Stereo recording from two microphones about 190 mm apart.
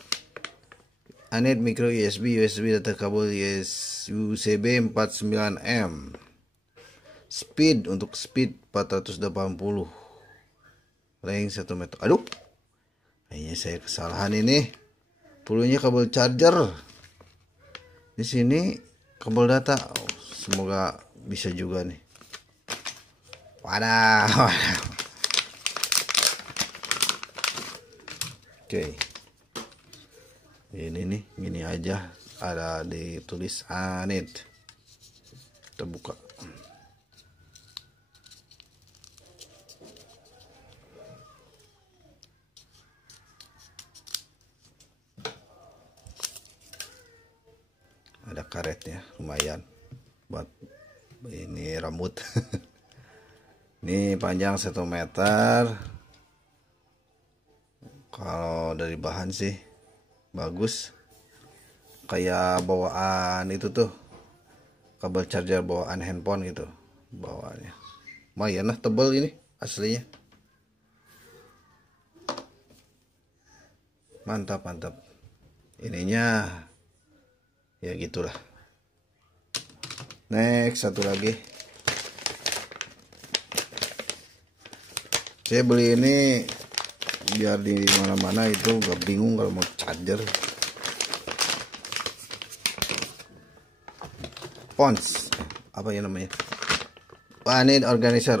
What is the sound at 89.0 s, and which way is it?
Speech, 20° right (ahead or behind).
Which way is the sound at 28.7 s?
5° right (ahead or behind).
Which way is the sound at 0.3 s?
Centre (ahead or behind).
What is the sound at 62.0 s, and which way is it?
Speech, 10° right (ahead or behind).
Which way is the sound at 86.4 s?
40° right (ahead or behind).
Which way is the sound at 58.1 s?
Centre (ahead or behind).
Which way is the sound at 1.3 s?
Centre (ahead or behind).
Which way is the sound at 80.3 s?
20° right (ahead or behind).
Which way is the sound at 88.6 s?
40° right (ahead or behind).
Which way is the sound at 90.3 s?
45° right (ahead or behind).